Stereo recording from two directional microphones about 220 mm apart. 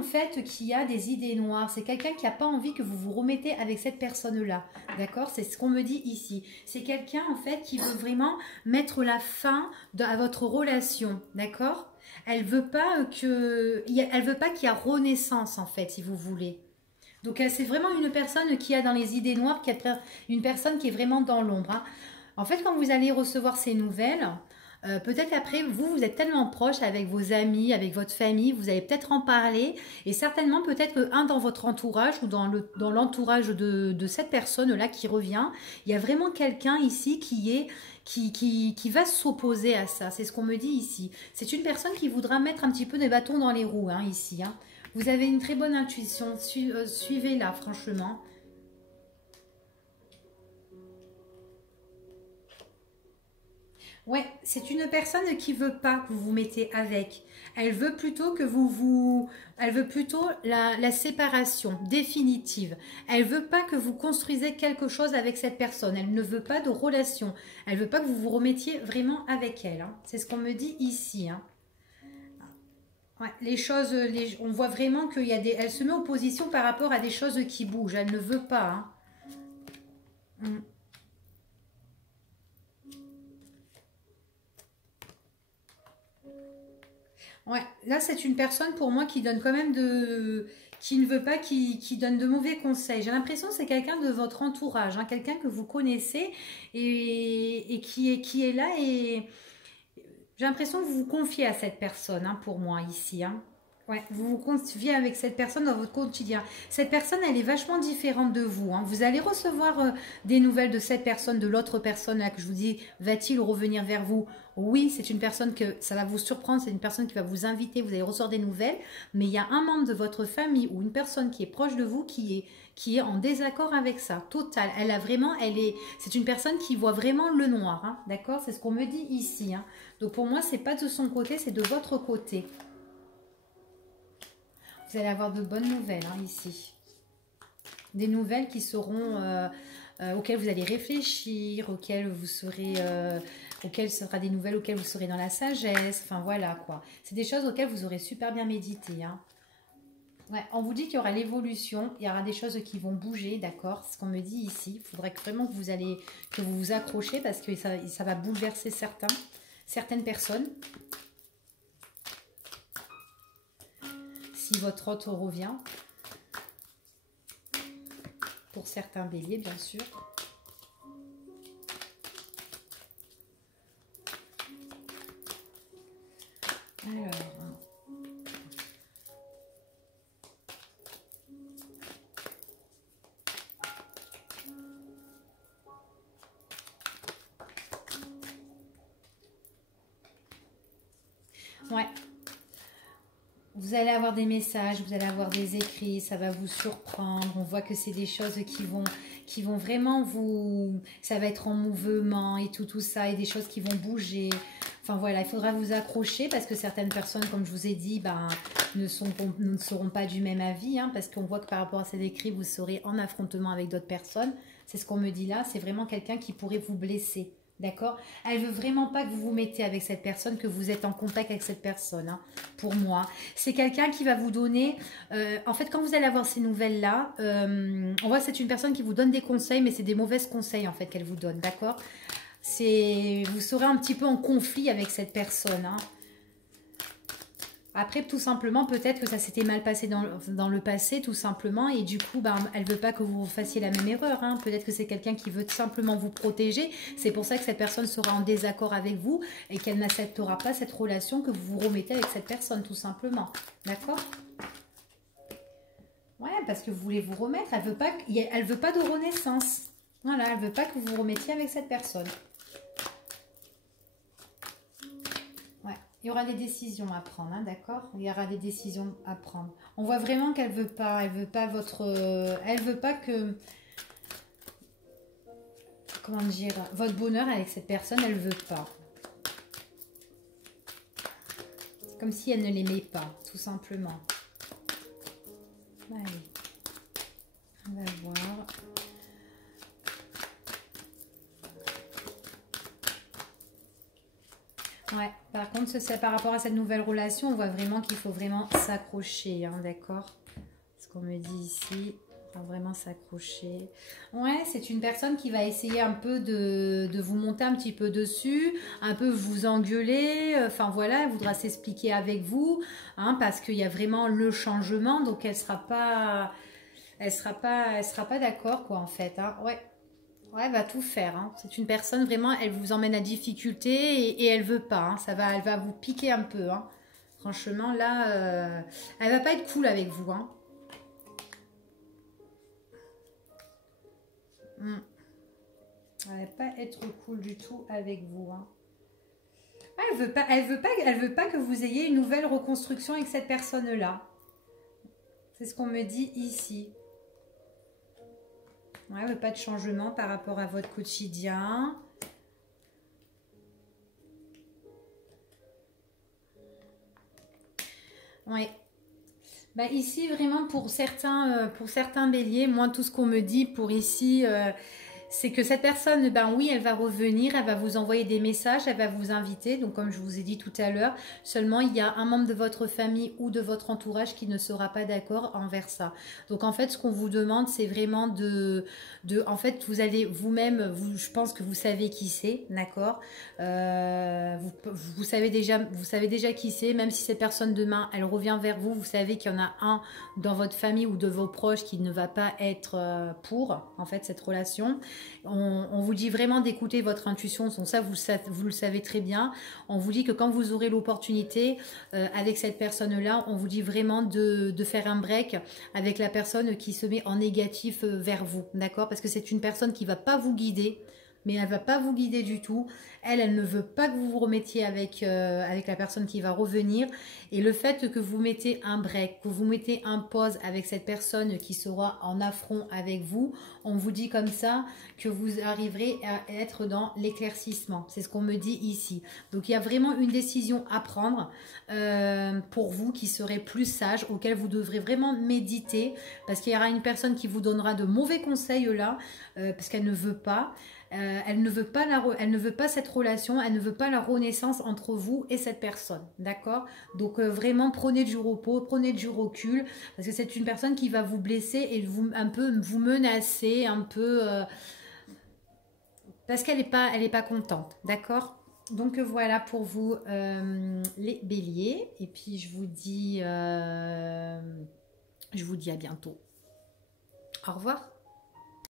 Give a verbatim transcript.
en fait qui a des idées noires. C'est quelqu'un qui n'a pas envie que vous vous remettez avec cette personne-là. D'accord? C'est ce qu'on me dit ici. C'est quelqu'un en fait qui veut vraiment mettre la fin à votre relation. D'accord? Elle veut pas que, elle veut pas qu'il y ait renaissance en fait, si vous voulez. Donc c'est vraiment une personne qui a dans les idées noires, qui a une personne qui est vraiment dans l'ombre. Hein. En fait, quand vous allez recevoir ces nouvelles, euh, peut-être après, vous, vous êtes tellement proche avec vos amis, avec votre famille, vous allez peut-être en parler. Et certainement, peut-être qu'un dans votre entourage ou dans le, dans l'entourage de, de cette personne-là qui revient, il y a vraiment quelqu'un ici qui est... Qui, qui, qui va s'opposer à ça. C'est ce qu'on me dit ici. C'est une personne qui voudra mettre un petit peu des bâtons dans les roues, hein, ici. Hein. Vous avez une très bonne intuition. Su, euh, Suivez-la, franchement. Ouais, c'est une personne qui veut pas que vous vous mettez avec. Elle veut plutôt que vous vous... Elle veut plutôt la, la séparation définitive. Elle veut pas que vous construisez quelque chose avec cette personne. Elle ne veut pas de relation. Elle veut pas que vous vous remettiez vraiment avec elle. Hein. C'est ce qu'on me dit ici. Hein. Ouais, les choses, les, on voit vraiment qu'il y a des... Elle se met en opposition par rapport à des choses qui bougent. Elle ne veut pas. Hein. Hum. Ouais, là c'est une personne pour moi qui donne quand même de... qui ne veut pas, qui, qui donne de mauvais conseils. J'ai l'impression que c'est quelqu'un de votre entourage, hein, quelqu'un que vous connaissez et, et qui, est, qui est là et j'ai l'impression que vous vous confiez à cette personne, hein, pour moi ici. Hein. Ouais, vous vous confiez avec cette personne dans votre quotidien. Cette personne, elle est vachement différente de vous. Hein. Vous allez recevoir euh, des nouvelles de cette personne, de l'autre personne là que je vous dis, va-t-il revenir vers vous? Oui, c'est une personne que ça va vous surprendre, c'est une personne qui va vous inviter, vous allez recevoir des nouvelles, mais il y a un membre de votre famille ou une personne qui est proche de vous qui est, qui est en désaccord avec ça, total. Elle a vraiment, elle est, c'est une personne qui voit vraiment le noir, hein, d'accord? C'est ce qu'on me dit ici. Hein. Donc pour moi, c'est pas de son côté, c'est de votre côté. Vous allez avoir de bonnes nouvelles, hein, ici. Des nouvelles qui seront, euh, euh, auxquelles vous allez réfléchir, auxquelles vous serez... Euh, auxquelles ce sera des nouvelles auxquelles vous serez dans la sagesse, enfin voilà quoi. C'est des choses auxquelles vous aurez super bien médité. Hein. Ouais, on vous dit qu'il y aura l'évolution, il y aura des choses qui vont bouger, d'accord? C'est ce qu'on me dit ici. Il faudrait que vraiment que vous allez, que vous vous accrochez parce que ça, ça va bouleverser certains, certaines personnes. Si votre autre revient, pour certains béliers bien sûr. Alors, ouais, vous allez avoir des messages, vous allez avoir des écrits, ça va vous surprendre. On voit que c'est des choses qui vont, qui vont vraiment vous, ça va être en mouvement et tout, tout ça, et des choses qui vont bouger. Enfin voilà, il faudra vous accrocher parce que certaines personnes, comme je vous ai dit, ben, ne, sont, ne seront pas du même avis. Hein, parce qu'on voit que par rapport à cet écrit, vous serez en affrontement avec d'autres personnes. C'est ce qu'on me dit là. C'est vraiment quelqu'un qui pourrait vous blesser. D'accord? Elle veut vraiment pas que vous vous mettez avec cette personne, que vous êtes en contact avec cette personne. Hein, pour moi, c'est quelqu'un qui va vous donner... Euh, en fait, quand vous allez avoir ces nouvelles-là, euh, on voit que c'est une personne qui vous donne des conseils, mais c'est des mauvais conseils en fait qu'elle vous donne. D'accord? C'est, vous serez un petit peu en conflit avec cette personne. Hein. Après, tout simplement, peut-être que ça s'était mal passé dans, dans le passé, tout simplement, et du coup, ben, elle ne veut pas que vous fassiez la même erreur. Hein. Peut-être que c'est quelqu'un qui veut simplement vous protéger. C'est pour ça que cette personne sera en désaccord avec vous et qu'elle n'acceptera pas cette relation que vous vous remettez avec cette personne, tout simplement. D'accord? Ouais, parce que vous voulez vous remettre. Elle ne veut pas, elle veut pas de renaissance. Voilà, elle ne veut pas que vous vous remettiez avec cette personne. Il y aura des décisions à prendre, hein, d'accord? Il y aura des décisions à prendre. On voit vraiment qu'elle veut pas, elle veut pas votre, euh, elle veut pas que, comment dire, votre bonheur avec cette personne, elle veut pas. Comme si elle ne l'aimait pas, tout simplement. Allez, on va voir. Ouais, par contre, c'est par rapport à cette nouvelle relation, on voit vraiment qu'il faut vraiment s'accrocher, hein, d'accord? Ce qu'on me dit ici, il faut vraiment s'accrocher. Ouais, c'est une personne qui va essayer un peu de, de vous monter un petit peu dessus, un peu vous engueuler, enfin voilà, elle voudra s'expliquer avec vous, hein, parce qu'il y a vraiment le changement, donc elle sera pas, elle sera pas, elle sera pas d'accord, quoi, en fait, hein, ouais. Ouais, elle va tout faire. Hein. C'est une personne, vraiment, elle vous emmène à difficulté et, et elle veut pas. Hein. Ça va, elle va vous piquer un peu. Hein. Franchement, là, euh, elle va pas être cool avec vous. Hein. Hmm. Elle va pas être cool du tout avec vous. Hein. Elle veut pas, elle veut pas, elle veut pas que vous ayez une nouvelle reconstruction avec cette personne-là. C'est ce qu'on me dit ici. Ouais, pas de changement par rapport à votre quotidien. Ouais. Bah ici, vraiment, pour certains, euh, pour certains béliers, moi, tout ce qu'on me dit pour ici, euh, c'est que cette personne, ben oui, elle va revenir, elle va vous envoyer des messages, elle va vous inviter. Donc, comme je vous ai dit tout à l'heure, seulement, il y a un membre de votre famille ou de votre entourage qui ne sera pas d'accord envers ça. Donc, en fait, ce qu'on vous demande, c'est vraiment de, de... En fait, vous allez vous-même, vous, je pense que vous savez qui c'est, d'accord euh, vous, vous, savez déjà, vous savez déjà qui c'est, même si cette personne, demain, elle revient vers vous, vous savez qu'il y en a un dans votre famille ou de vos proches qui ne va pas être pour, en fait, cette relation. On, on vous dit vraiment d'écouter votre intuition, ça vous, vous le savez très bien. On vous dit que quand vous aurez l'opportunité euh, avec cette personne-là, on vous dit vraiment de, de faire un break avec la personne qui se met en négatif vers vous, d'accord? Parce que c'est une personne qui ne va pas vous guider, mais elle ne va pas vous guider du tout. Elle, elle ne veut pas que vous vous remettiez avec, euh, avec la personne qui va revenir. Et le fait que vous mettez un break, que vous mettez un pause avec cette personne qui sera en affront avec vous, on vous dit comme ça que vous arriverez à être dans l'éclaircissement. C'est ce qu'on me dit ici. Donc, il y a vraiment une décision à prendre euh, pour vous qui serait plus sage, auquel vous devrez vraiment méditer. Parce qu'il y aura une personne qui vous donnera de mauvais conseils là, euh, parce qu'elle ne veut pas. Euh, elle ne veut pas la, elle ne veut pas cette relation, elle ne veut pas la renaissance entre vous et cette personne, d'accord? Donc euh, vraiment prenez du repos, prenez du recul, parce que c'est une personne qui va vous blesser et vous un peu vous menacer, un peu euh, parce qu'elle n'est pas, elle est pas contente, d'accord? Donc voilà pour vous euh, les béliers, et puis je vous dis, euh, je vous dis à bientôt. Au revoir.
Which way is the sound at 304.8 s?
45° left (ahead or behind).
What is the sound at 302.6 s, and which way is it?
Speech, 50° left (ahead or behind).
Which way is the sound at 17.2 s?
50° left (ahead or behind).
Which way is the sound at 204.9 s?
45° left (ahead or behind).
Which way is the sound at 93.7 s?
50° left (ahead or behind).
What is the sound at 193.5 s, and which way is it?
Speech, 40° left (ahead or behind).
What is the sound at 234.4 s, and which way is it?
A woman's voice, 45° left (ahead or behind).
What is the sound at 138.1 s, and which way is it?
A woman's voice, 45° left (ahead or behind).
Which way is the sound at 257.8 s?
45° left (ahead or behind).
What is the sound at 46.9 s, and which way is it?
A woman's voice, 50° left (ahead or behind).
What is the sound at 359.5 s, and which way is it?
A woman's voice, 45° left (ahead or behind).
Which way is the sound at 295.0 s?
45° left (ahead or behind).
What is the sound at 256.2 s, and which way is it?
A woman's voice, 45° left (ahead or behind).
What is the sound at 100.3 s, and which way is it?
A woman's voice, 50° left (ahead or behind).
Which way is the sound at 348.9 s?
50° left (ahead or behind).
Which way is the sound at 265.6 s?
45° left (ahead or behind).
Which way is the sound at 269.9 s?
45° left (ahead or behind).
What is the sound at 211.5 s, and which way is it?
A woman's voice, 45° left (ahead or behind).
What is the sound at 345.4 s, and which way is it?
A woman's voice, 50° left (ahead or behind).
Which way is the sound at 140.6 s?
45° left (ahead or behind).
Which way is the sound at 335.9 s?
55° left (ahead or behind).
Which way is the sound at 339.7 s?
50° left (ahead or behind).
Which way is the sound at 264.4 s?
10° left (ahead or behind).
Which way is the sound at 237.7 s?
45° left (ahead or behind).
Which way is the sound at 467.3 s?
50° left (ahead or behind).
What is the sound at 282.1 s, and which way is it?
Speech, 45° left (ahead or behind).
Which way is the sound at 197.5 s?
45° left (ahead or behind).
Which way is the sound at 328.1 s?
55° left (ahead or behind).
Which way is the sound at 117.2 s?
50° left (ahead or behind).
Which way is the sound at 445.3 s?
50° left (ahead or behind).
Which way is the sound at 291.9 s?
15° left (ahead or behind).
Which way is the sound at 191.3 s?
45° left (ahead or behind).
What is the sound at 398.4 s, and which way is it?
Speech, 50° left (ahead or behind).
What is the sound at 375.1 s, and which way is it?
A woman's voice, 50° left (ahead or behind).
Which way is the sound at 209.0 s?
45° left (ahead or behind).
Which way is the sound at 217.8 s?
40° left (ahead or behind).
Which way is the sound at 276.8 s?
45° left (ahead or behind).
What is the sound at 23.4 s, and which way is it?
Speech, 50° left (ahead or behind).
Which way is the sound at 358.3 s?
50° left (ahead or behind).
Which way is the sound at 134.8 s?
45° left (ahead or behind).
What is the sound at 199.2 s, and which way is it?
Speech, 45° left (ahead or behind).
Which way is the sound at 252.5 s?
45° left (ahead or behind).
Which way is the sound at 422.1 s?
45° left (ahead or behind).